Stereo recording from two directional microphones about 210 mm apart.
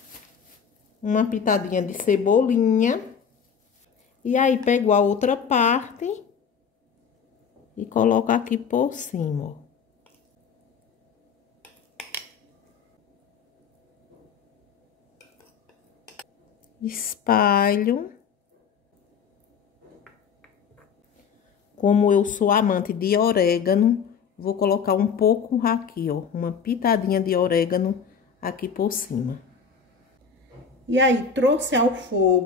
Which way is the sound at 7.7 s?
40° left (ahead or behind).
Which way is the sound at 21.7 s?
35° left (ahead or behind).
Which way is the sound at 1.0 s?
40° left (ahead or behind).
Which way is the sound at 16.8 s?
45° left (ahead or behind).